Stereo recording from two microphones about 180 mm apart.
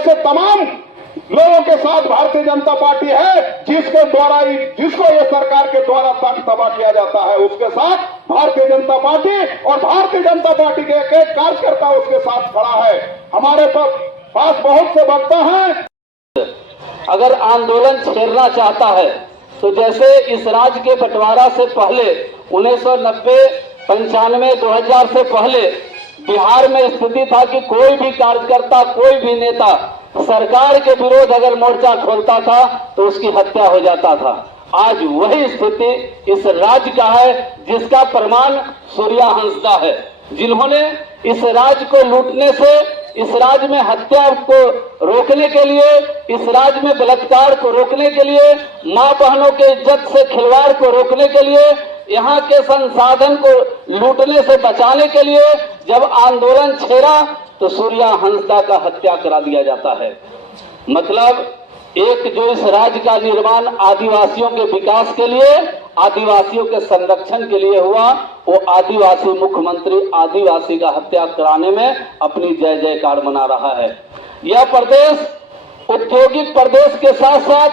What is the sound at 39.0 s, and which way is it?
A man's voice, 30° right (ahead or behind).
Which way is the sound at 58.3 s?
30° right (ahead or behind).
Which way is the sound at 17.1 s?
30° right (ahead or behind).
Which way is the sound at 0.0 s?
35° right (ahead or behind).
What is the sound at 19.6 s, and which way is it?
A man's voice, 30° right (ahead or behind).